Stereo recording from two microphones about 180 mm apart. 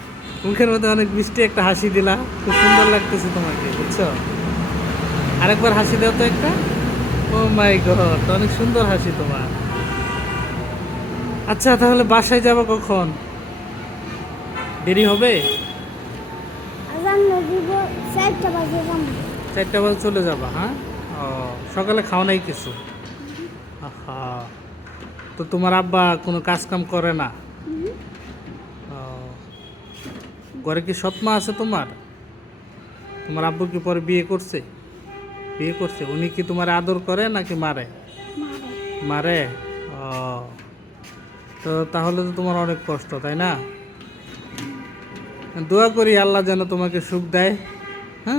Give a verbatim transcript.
মুখের মধ্যে অনেক মিষ্টি একটা হাসি দিলা, খুব সুন্দর লাগতেছে তোমাকে, বুঝছো? আরেকবার হাসি দাও তো একটা। ও মাই গড, অনেক সুন্দর হাসি তোমার। আচ্ছা, তাহলে বাসায় যাবো কখন? দেরি হবে? চারটা বাজে চলে যাবা? হ্যাঁ। ও, সকালে খাও নাই কিছু? হ্যাঁ। তো তোমার আব্বা কোনো কাজ কাম করে না? ও, ঘরে কি সৎ মা আছে তোমার? তোমার আব্বু কি পরে বিয়ে করছে? বিয়ে করছে। উনি কি তোমার আদর করে নাকি মারে? মারে। ও, তো তাহলে তো তোমার অনেক কষ্ট, তাই না? দোয়া করি আল্লাহ যেন তোমাকে সুখ দেয়। হ্যাঁ।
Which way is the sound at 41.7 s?
15° left (ahead or behind).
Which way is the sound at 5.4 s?
10° left (ahead or behind).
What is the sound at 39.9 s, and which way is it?
Music, 15° left (ahead or behind).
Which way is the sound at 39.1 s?
10° left (ahead or behind).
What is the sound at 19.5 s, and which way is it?
Speech, 15° left (ahead or behind).